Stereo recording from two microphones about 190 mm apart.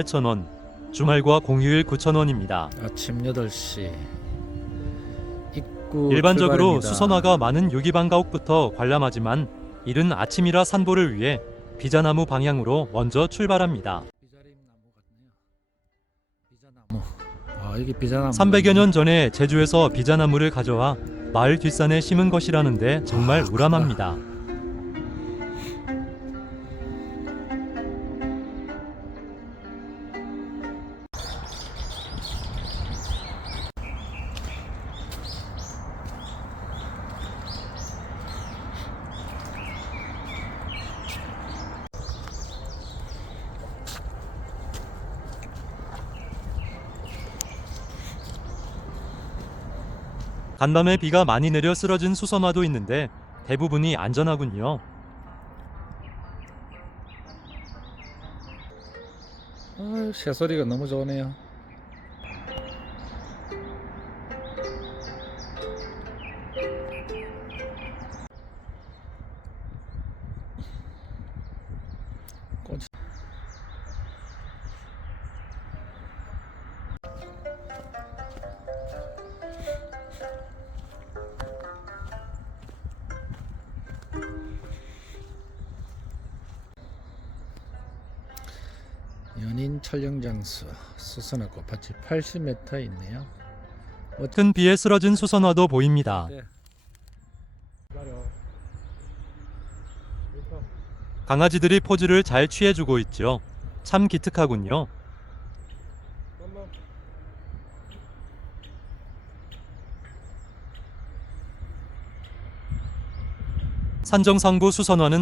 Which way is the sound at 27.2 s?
65° right (ahead or behind).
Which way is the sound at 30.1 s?
60° right (ahead or behind).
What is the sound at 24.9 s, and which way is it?
Music, 65° right (ahead or behind).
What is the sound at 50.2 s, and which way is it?
A man's voice, centre (ahead or behind).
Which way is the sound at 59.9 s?
5° right (ahead or behind).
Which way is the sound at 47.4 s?
35° left (ahead or behind).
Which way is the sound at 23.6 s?
Centre (ahead or behind).